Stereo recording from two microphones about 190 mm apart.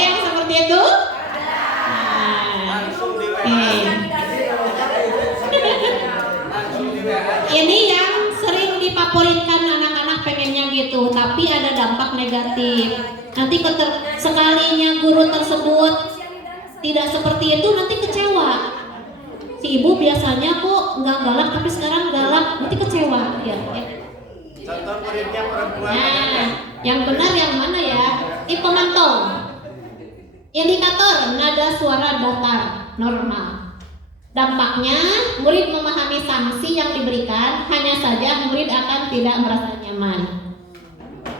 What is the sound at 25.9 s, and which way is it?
A woman's voice, 35° right (ahead or behind).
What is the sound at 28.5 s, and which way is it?
A woman's voice, 35° right (ahead or behind).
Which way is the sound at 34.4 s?
35° right (ahead or behind).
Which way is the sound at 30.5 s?
35° right (ahead or behind).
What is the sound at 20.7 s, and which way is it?
Music, 35° right (ahead or behind).